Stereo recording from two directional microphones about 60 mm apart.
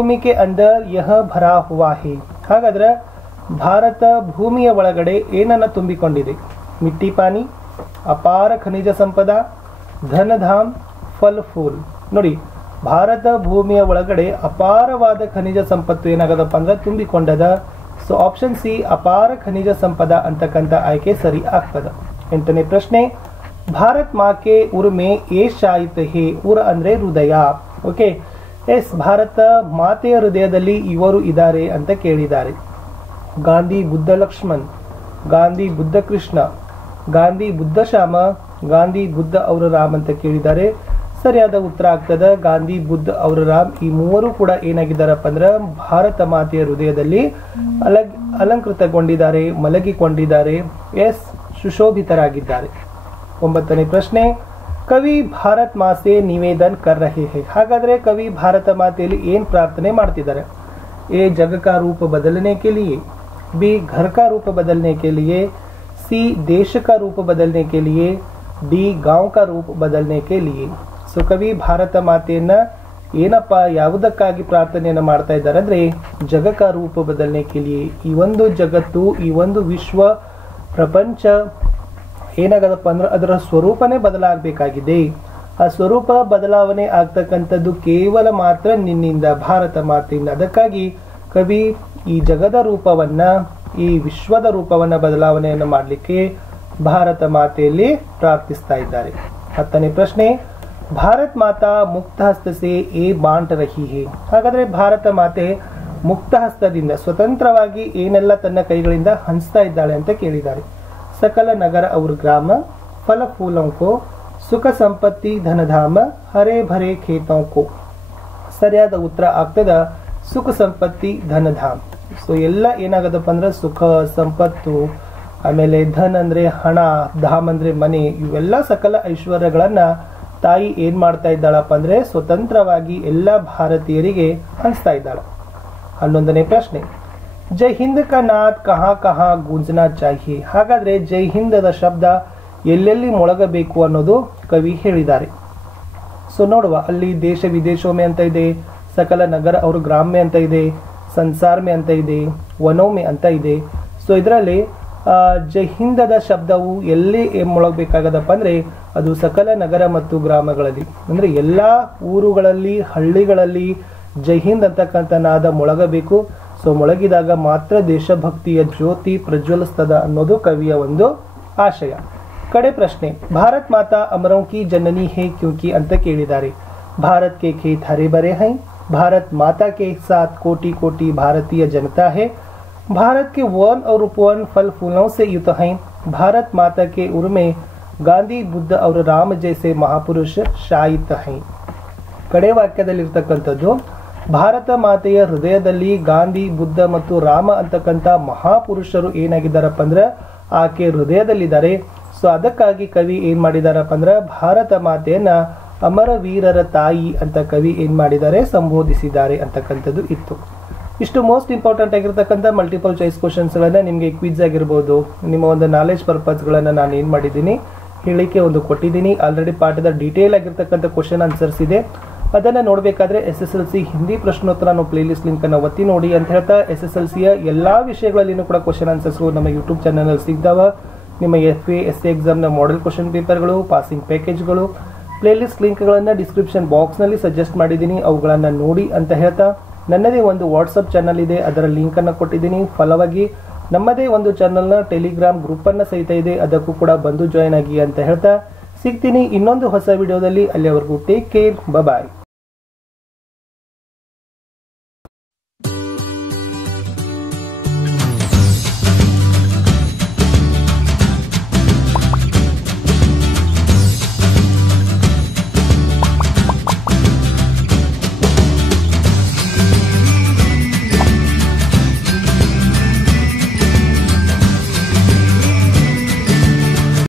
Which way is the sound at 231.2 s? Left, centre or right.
Right.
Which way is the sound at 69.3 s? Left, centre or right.
Right.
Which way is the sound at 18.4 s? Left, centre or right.
Centre.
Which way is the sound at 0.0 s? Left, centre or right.
Right.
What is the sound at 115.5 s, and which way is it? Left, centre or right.
Speech, right.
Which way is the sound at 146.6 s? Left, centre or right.
Right.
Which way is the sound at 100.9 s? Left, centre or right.
Centre.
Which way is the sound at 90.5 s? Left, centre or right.
Centre.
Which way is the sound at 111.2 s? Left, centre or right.
Centre.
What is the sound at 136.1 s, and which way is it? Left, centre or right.
Speech, centre.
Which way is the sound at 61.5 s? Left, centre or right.
Centre.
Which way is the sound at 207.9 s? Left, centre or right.
Right.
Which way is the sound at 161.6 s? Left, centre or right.
Centre.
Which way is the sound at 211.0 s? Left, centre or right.
Centre.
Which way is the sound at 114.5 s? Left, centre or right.
Right.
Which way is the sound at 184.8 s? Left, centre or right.
Right.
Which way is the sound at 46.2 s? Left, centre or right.
Centre.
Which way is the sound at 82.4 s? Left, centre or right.
Centre.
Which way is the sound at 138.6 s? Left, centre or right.
Centre.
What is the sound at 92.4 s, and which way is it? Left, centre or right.
Speech, centre.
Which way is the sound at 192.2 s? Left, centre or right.
Centre.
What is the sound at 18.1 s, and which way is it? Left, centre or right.
Speech, right.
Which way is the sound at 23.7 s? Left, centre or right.
Centre.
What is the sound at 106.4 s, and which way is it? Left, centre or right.
Speech, right.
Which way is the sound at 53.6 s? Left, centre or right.
Right.